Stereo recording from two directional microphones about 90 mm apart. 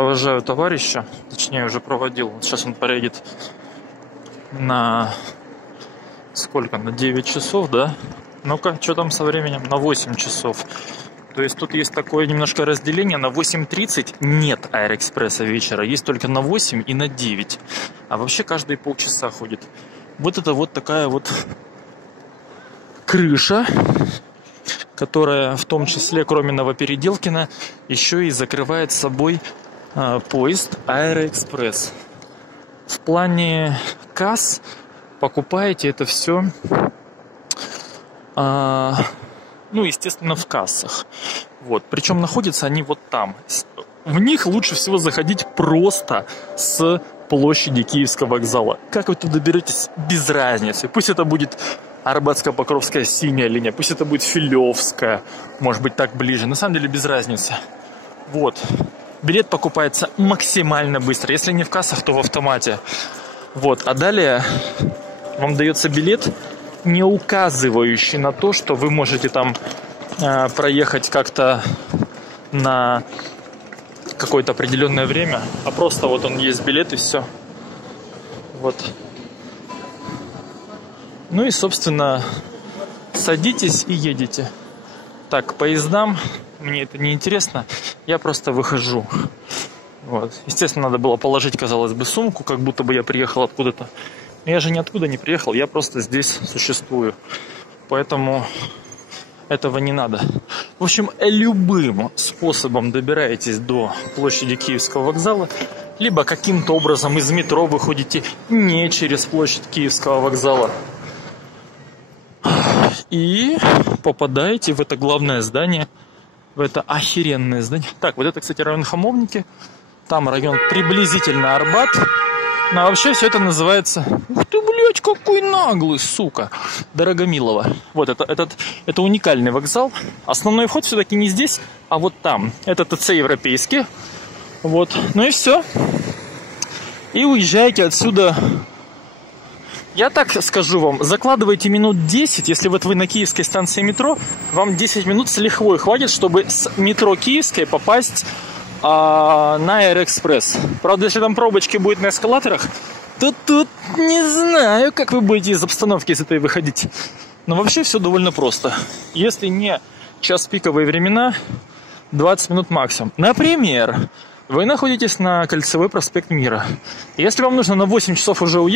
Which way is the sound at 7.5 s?
15° left (ahead or behind).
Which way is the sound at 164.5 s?
45° left (ahead or behind).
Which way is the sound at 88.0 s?
55° left (ahead or behind).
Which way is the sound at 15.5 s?
25° left (ahead or behind).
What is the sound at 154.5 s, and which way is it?
Speech, 35° left (ahead or behind).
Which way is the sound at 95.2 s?
30° left (ahead or behind).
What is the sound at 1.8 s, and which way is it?
Speech, 40° left (ahead or behind).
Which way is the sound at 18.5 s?
55° left (ahead or behind).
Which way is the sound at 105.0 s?
60° left (ahead or behind).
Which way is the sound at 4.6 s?
15° left (ahead or behind).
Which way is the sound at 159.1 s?
90° left.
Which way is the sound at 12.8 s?
45° left (ahead or behind).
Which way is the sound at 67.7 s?
55° left (ahead or behind).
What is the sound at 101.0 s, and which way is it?
Speech, 60° left (ahead or behind).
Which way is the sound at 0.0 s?
45° left (ahead or behind).